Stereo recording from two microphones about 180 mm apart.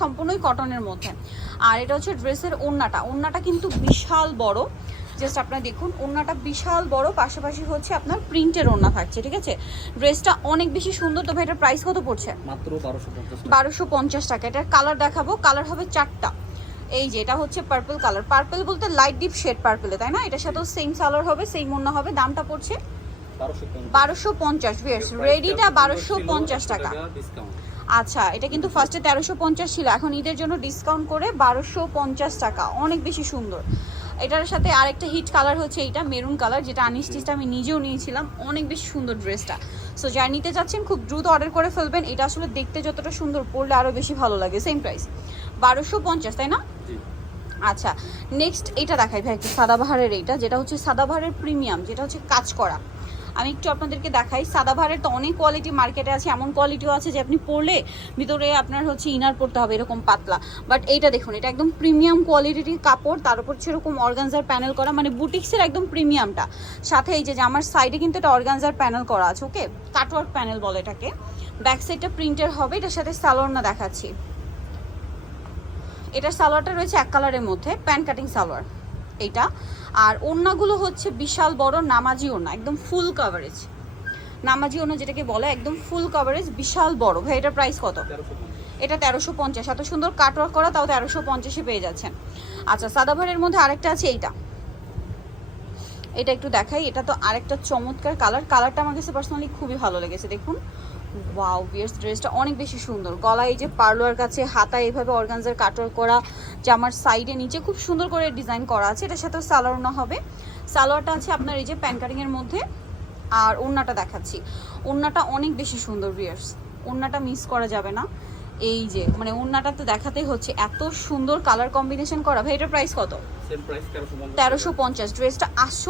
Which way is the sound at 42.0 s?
20° right (ahead or behind).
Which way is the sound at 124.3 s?
20° right (ahead or behind).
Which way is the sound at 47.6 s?
20° right (ahead or behind).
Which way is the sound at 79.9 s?
25° right (ahead or behind).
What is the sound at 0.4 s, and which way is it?
A woman's voice, 25° right (ahead or behind).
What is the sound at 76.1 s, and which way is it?
A woman's voice, 20° right (ahead or behind).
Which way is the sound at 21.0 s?
15° right (ahead or behind).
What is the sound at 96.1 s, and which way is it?
A woman's voice, 25° right (ahead or behind).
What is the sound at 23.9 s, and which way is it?
A woman's voice, 20° right (ahead or behind).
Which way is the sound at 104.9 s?
20° right (ahead or behind).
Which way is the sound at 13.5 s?
25° right (ahead or behind).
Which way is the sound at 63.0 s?
15° right (ahead or behind).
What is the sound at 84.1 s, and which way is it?
A woman's voice, 20° right (ahead or behind).